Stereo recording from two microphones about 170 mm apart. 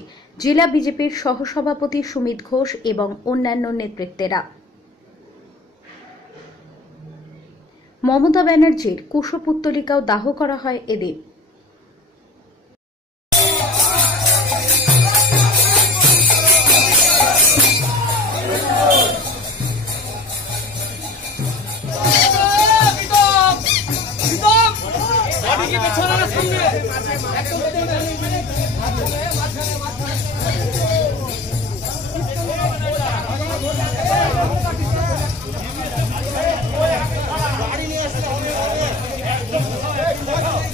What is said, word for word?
জেলা বিজেপির সহসভাপতি সুমিত ঘোষ এবং অন্যান্য নেতৃত্বেরা। মমতা ব্যানার্জির কুশপুত্তলিকাও দাহ করা হয় এদিন।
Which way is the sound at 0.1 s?
25° left (ahead or behind).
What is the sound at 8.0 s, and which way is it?
A woman's voice, 20° left (ahead or behind).